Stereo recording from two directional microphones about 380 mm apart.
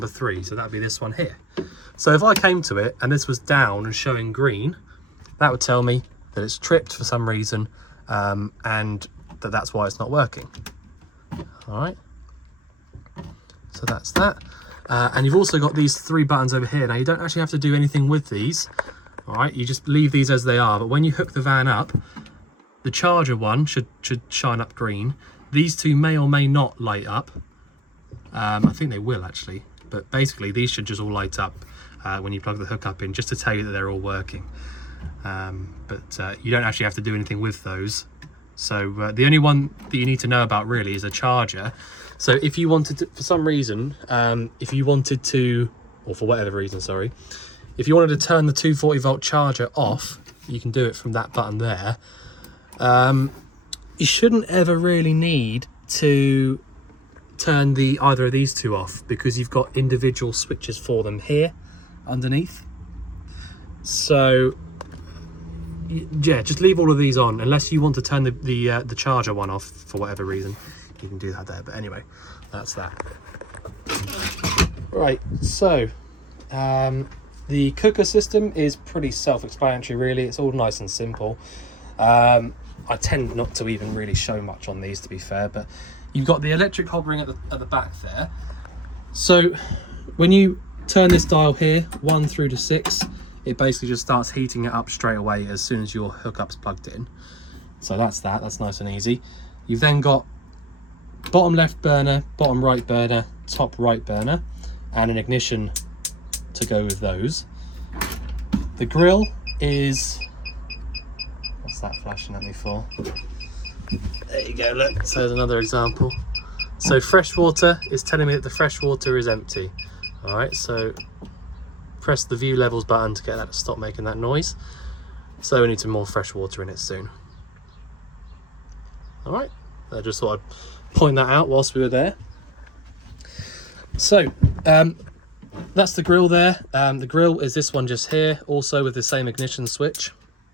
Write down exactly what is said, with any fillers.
number three, so that would be this one here. So if I came to it and this was down and showing green, that would tell me that it's tripped for some reason, um, and that that's why it's not working. All right, so that's that. Uh, and you've also got these three buttons over here. Now you don't actually have to do anything with these. All right, you just leave these as they are, but when you hook the van up, the charger one should should shine up green. These two may or may not light up. Um, I think they will actually, but basically these should just all light up uh, when you plug the hookup in, just to tell you that they're all working. Um, but uh, you don't actually have to do anything with those. So uh, the only one that you need to know about really is a charger. So if you wanted to, for some reason, um, if you wanted to, or for whatever reason, sorry, if you wanted to turn the two forty volt charger off, you can do it from that button there. Um, you shouldn't ever really need to turn the either of these two off, because you've got individual switches for them here underneath. So yeah, just leave all of these on unless you want to turn the the, uh, the charger one off for whatever reason. You can do that there, but anyway, that's that. Right, so um, the cooker system is pretty self-explanatory really. It's all nice and simple. um, I tend not to even really show much on these, to be fair, but you've got the electric hob ring at the, at the back there. So when you turn this dial here, one through to six, it basically just starts heating it up straight away as soon as your hookup's plugged in. So that's that, that's nice and easy. You've then got bottom left burner, bottom right burner, top right burner, and an ignition to go with those. The grill is, what's that flashing at me for? There you go, look, so there's another example. So freshwater is telling me that the freshwater is empty. All right, so press the view levels button to get that to stop making that noise. So we need some more fresh water in it soon. All right, I just thought I'd point that out whilst we were there. So um, that's the grill there. Um, the grill is this one just here, also with the same ignition switch.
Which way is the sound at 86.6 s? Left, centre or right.
Centre.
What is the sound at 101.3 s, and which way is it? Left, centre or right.
Speech, centre.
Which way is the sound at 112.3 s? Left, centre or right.
Centre.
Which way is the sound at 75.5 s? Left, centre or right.
Left.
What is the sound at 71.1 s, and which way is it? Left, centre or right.
Speech, centre.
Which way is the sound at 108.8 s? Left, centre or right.
Centre.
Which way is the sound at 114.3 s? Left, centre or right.
Centre.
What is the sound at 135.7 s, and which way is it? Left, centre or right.
Speech, centre.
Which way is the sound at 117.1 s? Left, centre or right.
Centre.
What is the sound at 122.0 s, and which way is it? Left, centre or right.
Speech, centre.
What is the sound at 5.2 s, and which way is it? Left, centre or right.
Speech, centre.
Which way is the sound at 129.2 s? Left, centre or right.
Centre.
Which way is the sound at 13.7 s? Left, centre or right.
Centre.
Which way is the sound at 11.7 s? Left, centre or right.
Centre.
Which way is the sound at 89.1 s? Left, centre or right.
Centre.